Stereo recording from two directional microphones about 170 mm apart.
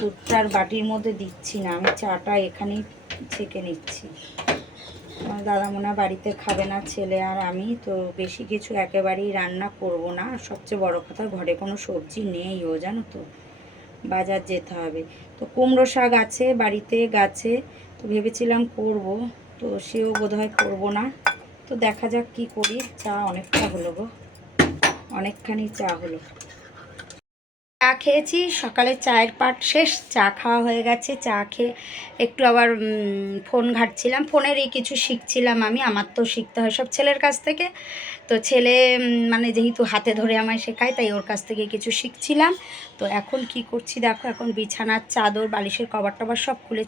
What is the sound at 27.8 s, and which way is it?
Speech, 5° right (ahead or behind).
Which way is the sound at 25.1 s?
40° right (ahead or behind).